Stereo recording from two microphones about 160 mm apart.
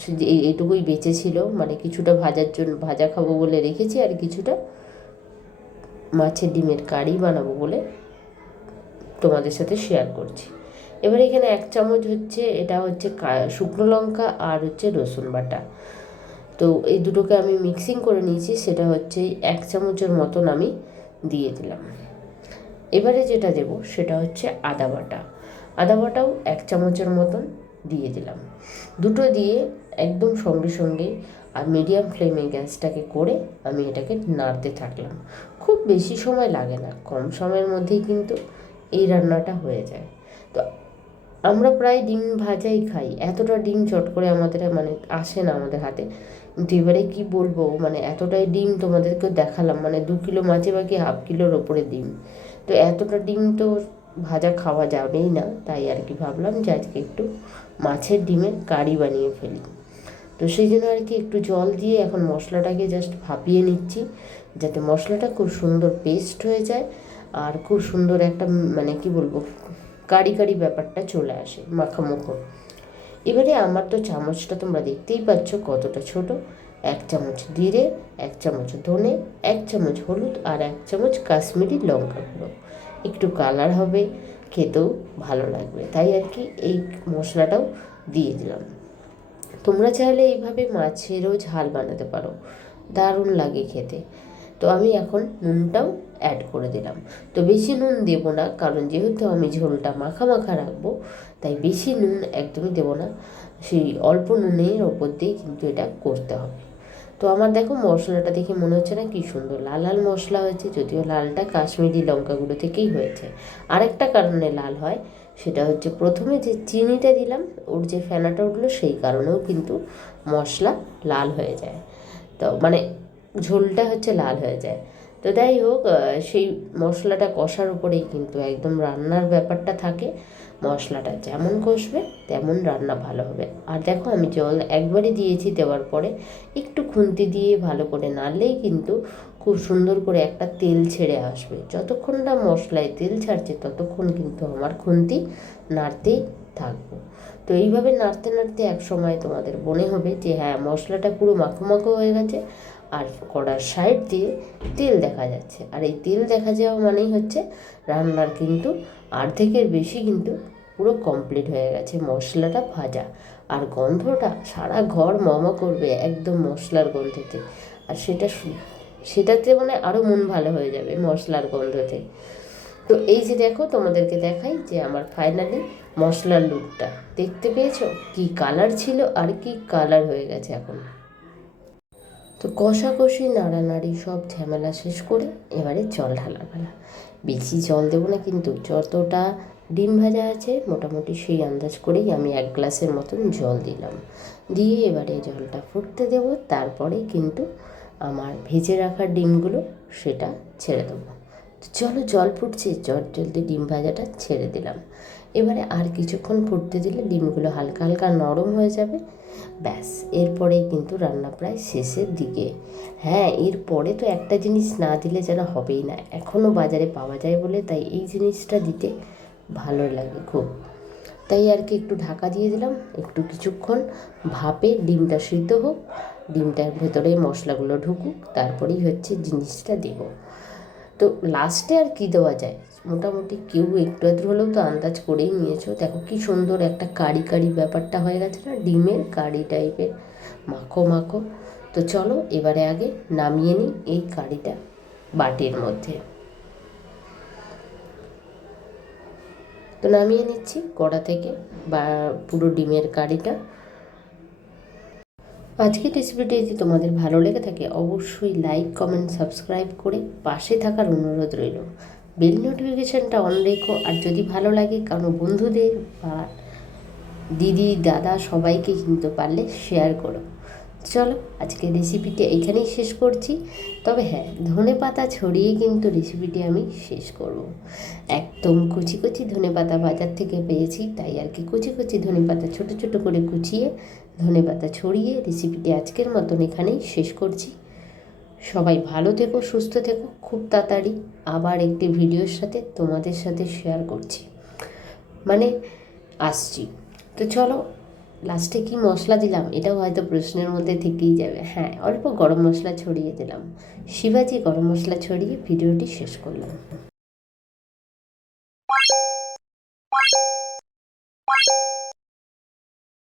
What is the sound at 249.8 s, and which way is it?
Speech, 20° left (ahead or behind).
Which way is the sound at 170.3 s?
15° left (ahead or behind).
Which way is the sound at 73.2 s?
15° left (ahead or behind).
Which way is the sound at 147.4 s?
10° left (ahead or behind).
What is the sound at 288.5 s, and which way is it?
A woman's voice, 20° left (ahead or behind).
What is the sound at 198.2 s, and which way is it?
A woman's voice, 10° left (ahead or behind).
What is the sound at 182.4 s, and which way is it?
Speech, 20° left (ahead or behind).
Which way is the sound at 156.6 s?
15° left (ahead or behind).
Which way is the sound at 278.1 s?
20° left (ahead or behind).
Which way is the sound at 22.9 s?
20° left (ahead or behind).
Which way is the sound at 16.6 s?
15° left (ahead or behind).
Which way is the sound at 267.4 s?
15° left (ahead or behind).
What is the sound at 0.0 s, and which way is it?
A woman's voice, 20° left (ahead or behind).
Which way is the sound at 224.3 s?
25° left (ahead or behind).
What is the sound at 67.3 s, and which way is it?
A woman's voice, 15° left (ahead or behind).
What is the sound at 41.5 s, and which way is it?
A woman's voice, 10° left (ahead or behind).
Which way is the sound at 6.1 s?
20° left (ahead or behind).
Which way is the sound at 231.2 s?
20° left (ahead or behind).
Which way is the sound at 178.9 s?
15° left (ahead or behind).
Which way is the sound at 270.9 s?
15° left (ahead or behind).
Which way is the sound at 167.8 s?
15° left (ahead or behind).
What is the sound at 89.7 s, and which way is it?
Speech, 10° left (ahead or behind).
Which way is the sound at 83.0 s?
20° left (ahead or behind).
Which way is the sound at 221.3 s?
25° left (ahead or behind).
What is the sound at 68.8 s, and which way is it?
A woman's voice, 20° left (ahead or behind).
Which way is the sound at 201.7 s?
20° left (ahead or behind).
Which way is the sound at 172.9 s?
20° left (ahead or behind).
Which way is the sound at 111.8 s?
15° left (ahead or behind).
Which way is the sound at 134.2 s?
10° left (ahead or behind).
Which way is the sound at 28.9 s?
15° left (ahead or behind).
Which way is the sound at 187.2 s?
30° left (ahead or behind).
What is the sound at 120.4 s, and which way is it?
A woman's voice, 15° left (ahead or behind).